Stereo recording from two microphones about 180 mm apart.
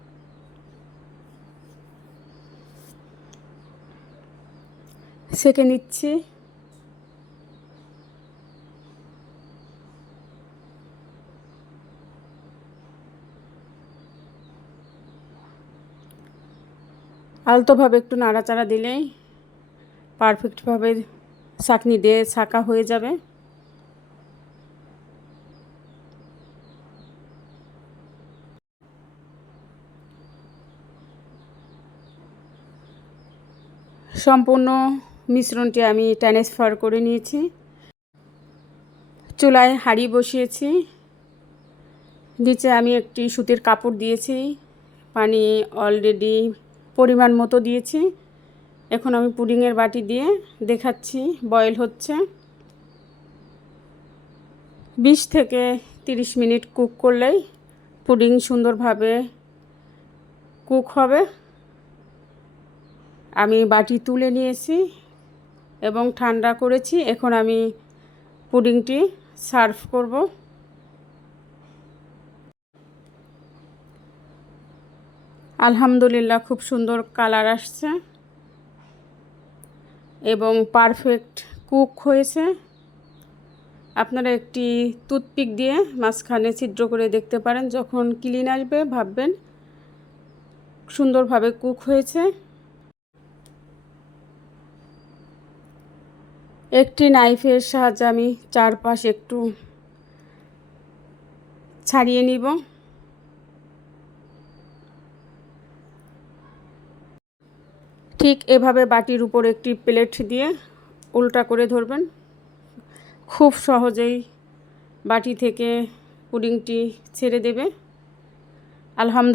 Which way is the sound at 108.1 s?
25° left (ahead or behind).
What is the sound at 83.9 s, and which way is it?
Speech, 5° left (ahead or behind).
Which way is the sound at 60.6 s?
10° left (ahead or behind).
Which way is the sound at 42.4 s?
20° left (ahead or behind).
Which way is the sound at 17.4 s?
20° left (ahead or behind).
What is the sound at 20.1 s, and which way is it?
A woman's voice, 10° left (ahead or behind).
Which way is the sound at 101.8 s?
15° left (ahead or behind).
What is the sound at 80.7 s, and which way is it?
Speech, 25° left (ahead or behind).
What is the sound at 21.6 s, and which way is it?
A woman's voice, 25° left (ahead or behind).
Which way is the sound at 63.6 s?
20° left (ahead or behind).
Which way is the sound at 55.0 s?
20° left (ahead or behind).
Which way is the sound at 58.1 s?
30° left (ahead or behind).